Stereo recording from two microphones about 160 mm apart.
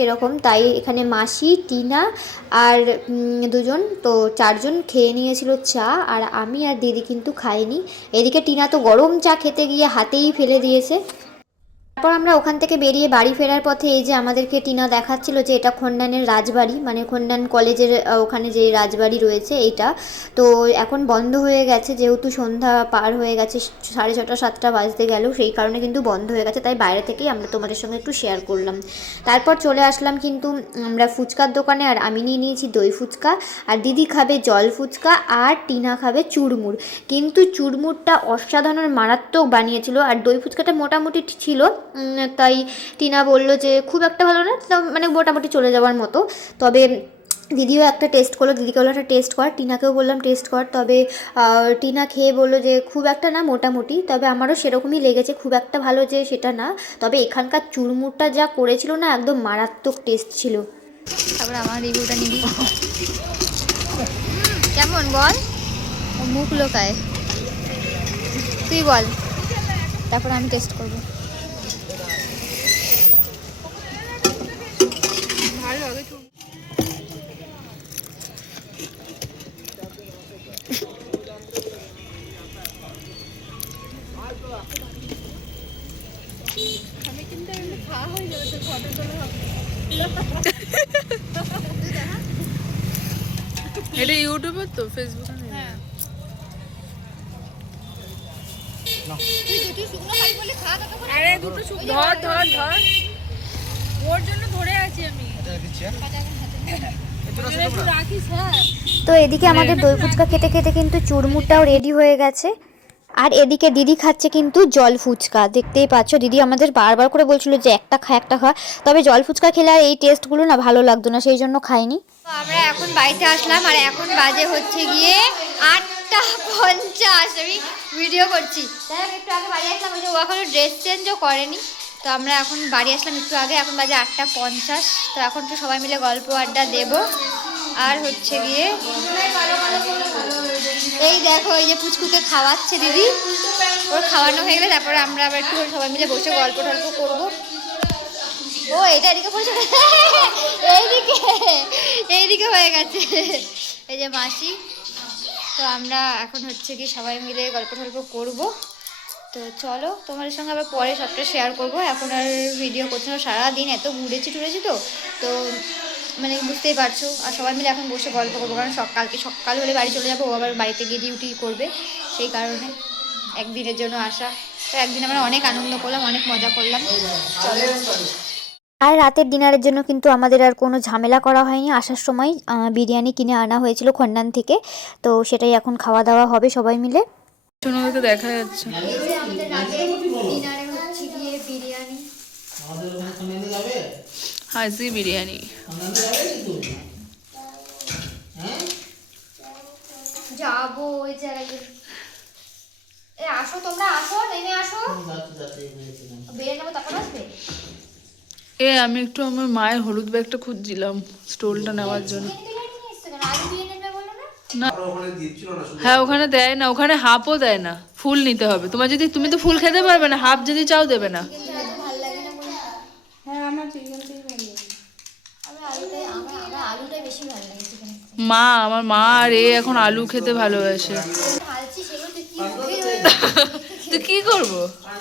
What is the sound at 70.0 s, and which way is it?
Speech, 25° right (ahead or behind).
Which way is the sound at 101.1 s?
90° right.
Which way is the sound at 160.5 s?
Centre (ahead or behind).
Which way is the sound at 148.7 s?
35° right (ahead or behind).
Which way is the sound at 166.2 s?
20° right (ahead or behind).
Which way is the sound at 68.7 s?
10° right (ahead or behind).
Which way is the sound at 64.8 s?
15° right (ahead or behind).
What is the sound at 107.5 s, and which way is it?
Speech, 50° right (ahead or behind).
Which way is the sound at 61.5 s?
Centre (ahead or behind).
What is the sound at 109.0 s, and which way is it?
Speech, 15° left (ahead or behind).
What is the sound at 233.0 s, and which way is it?
Speech, centre (ahead or behind).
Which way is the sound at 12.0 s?
20° left (ahead or behind).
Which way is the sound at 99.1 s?
40° right (ahead or behind).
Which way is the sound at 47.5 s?
15° left (ahead or behind).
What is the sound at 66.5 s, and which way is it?
Speech, 10° right (ahead or behind).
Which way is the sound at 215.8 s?
5° right (ahead or behind).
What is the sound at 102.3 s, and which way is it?
Speech, 10° right (ahead or behind).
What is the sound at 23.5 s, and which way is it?
A woman's voice, 20° left (ahead or behind).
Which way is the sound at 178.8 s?
25° left (ahead or behind).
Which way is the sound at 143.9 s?
15° right (ahead or behind).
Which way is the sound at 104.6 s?
90° right.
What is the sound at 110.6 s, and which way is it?
Speech, 20° left (ahead or behind).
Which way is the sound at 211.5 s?
Centre (ahead or behind).